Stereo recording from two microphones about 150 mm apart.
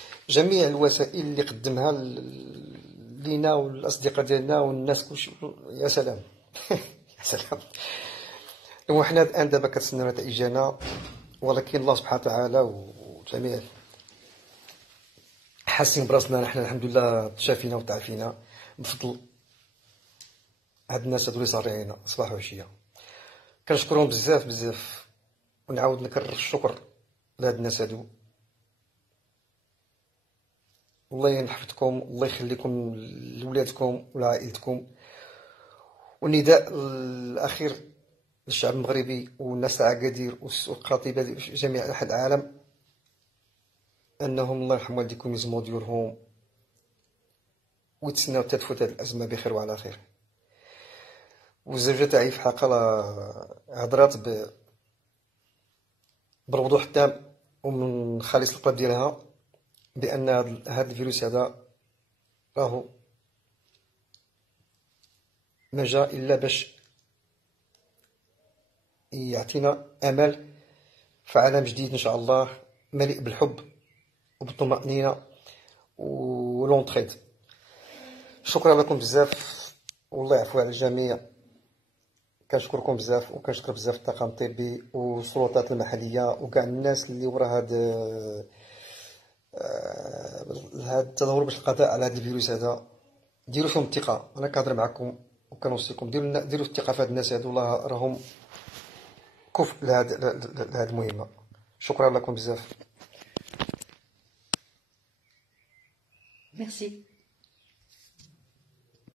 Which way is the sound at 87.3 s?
25° right (ahead or behind).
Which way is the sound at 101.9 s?
45° right (ahead or behind).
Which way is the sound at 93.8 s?
10° left (ahead or behind).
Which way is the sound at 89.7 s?
5° right (ahead or behind).